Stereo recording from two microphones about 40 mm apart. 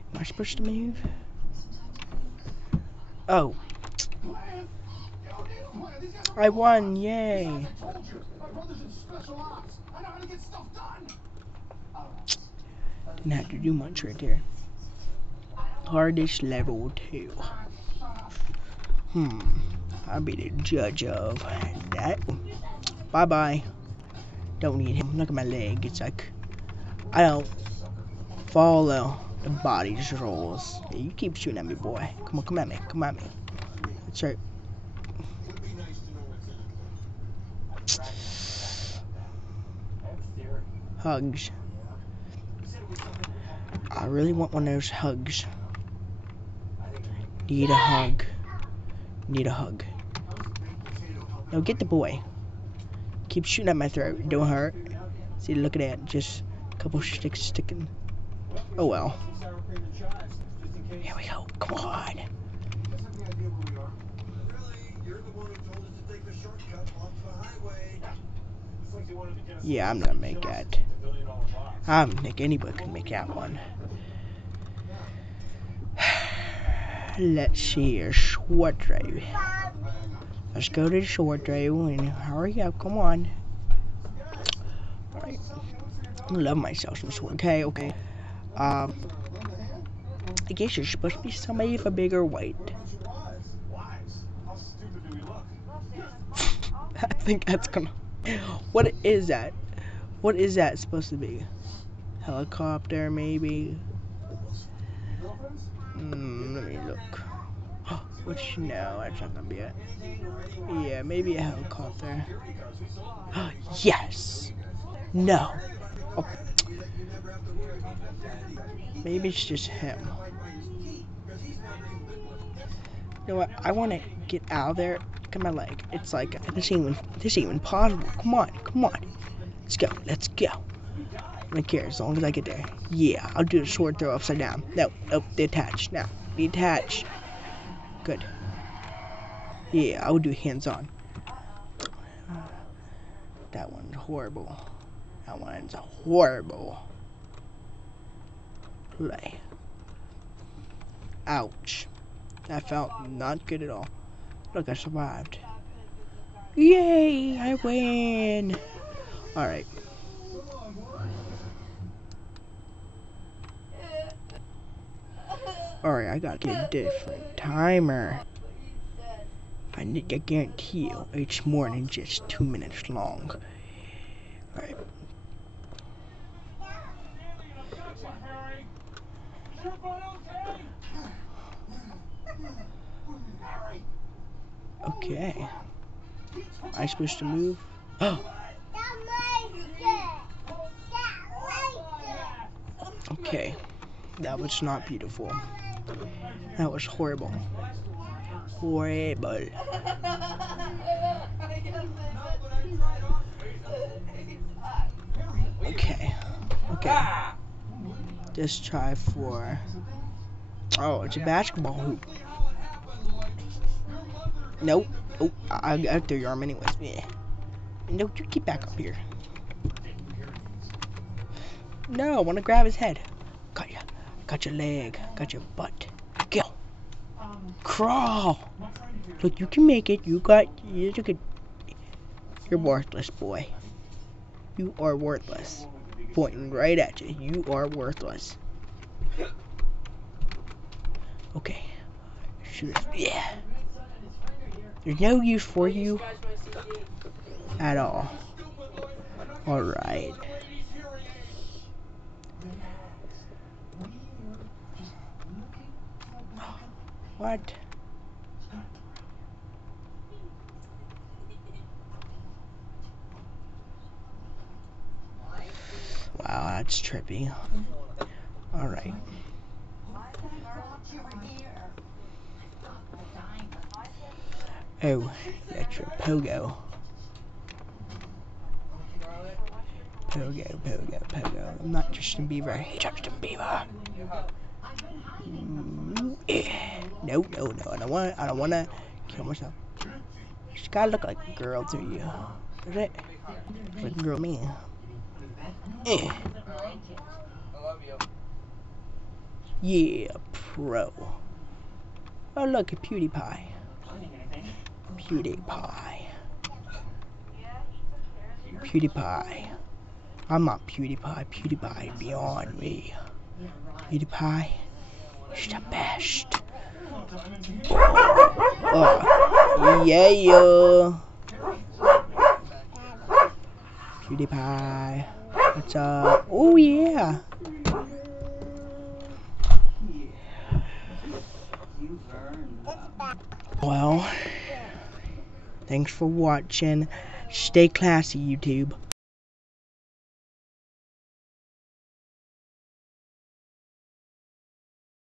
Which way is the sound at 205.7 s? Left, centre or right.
Centre.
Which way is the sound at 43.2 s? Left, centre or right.
Left.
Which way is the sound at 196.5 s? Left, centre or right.
Centre.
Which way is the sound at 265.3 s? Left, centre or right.
Centre.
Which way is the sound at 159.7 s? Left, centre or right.
Right.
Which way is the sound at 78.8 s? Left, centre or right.
Centre.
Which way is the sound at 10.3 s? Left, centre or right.
Right.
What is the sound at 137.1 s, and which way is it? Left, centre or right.
Music, right.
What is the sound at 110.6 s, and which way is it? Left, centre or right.
Speech, centre.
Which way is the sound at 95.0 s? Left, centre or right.
Right.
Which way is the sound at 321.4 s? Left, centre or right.
Right.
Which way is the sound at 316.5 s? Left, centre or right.
Right.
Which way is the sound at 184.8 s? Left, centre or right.
Centre.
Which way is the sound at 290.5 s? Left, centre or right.
Right.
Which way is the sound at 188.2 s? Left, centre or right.
Right.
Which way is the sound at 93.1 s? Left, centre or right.
Right.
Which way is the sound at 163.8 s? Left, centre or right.
Right.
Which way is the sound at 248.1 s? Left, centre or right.
Right.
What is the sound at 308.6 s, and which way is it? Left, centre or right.
Speech, right.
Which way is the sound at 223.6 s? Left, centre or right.
Centre.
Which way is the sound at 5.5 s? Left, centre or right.
Right.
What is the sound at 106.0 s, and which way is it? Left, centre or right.
Speech, centre.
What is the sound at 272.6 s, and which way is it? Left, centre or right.
Music, right.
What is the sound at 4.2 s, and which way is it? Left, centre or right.
Speech, right.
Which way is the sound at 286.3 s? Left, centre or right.
Centre.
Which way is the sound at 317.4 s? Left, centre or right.
Right.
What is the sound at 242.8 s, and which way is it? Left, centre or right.
Speech, centre.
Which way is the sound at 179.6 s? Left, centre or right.
Right.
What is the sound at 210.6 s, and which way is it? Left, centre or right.
Speech, centre.